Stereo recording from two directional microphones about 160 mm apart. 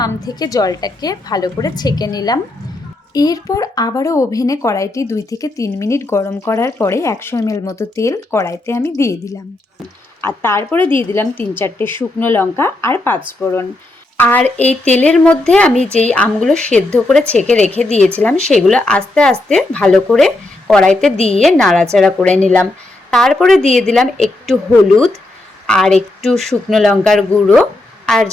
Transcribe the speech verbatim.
আম থেকে জলটাকে ভালো করে ছেঁকে নিলাম। এরপর আবারও ওভেনে কড়াইটি দুই থেকে তিন মিনিট গরম করার পরে একশো এম এল মতো তেল কড়াইতে আমি দিয়ে দিলাম। আর তারপরে দিয়ে দিলাম তিন চারটে শুকনো লঙ্কা আর পাঁচফোড়ন। আর এই তেলের মধ্যে আমি যেই আমগুলো সেদ্ধ করে ছেঁকে রেখে দিয়েছিলাম সেগুলো আস্তে আস্তে ভালো করে কড়াইতে দিয়ে নাড়াচাড়া করে নিলাম। তারপরে দিয়ে দিলাম একটু হলুদ আর একটু শুকনো লঙ্কার গুঁড়ো আর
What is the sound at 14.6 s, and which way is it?
A woman's voice, 10° left (ahead or behind).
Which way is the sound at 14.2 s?
10° left (ahead or behind).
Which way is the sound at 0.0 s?
25° left (ahead or behind).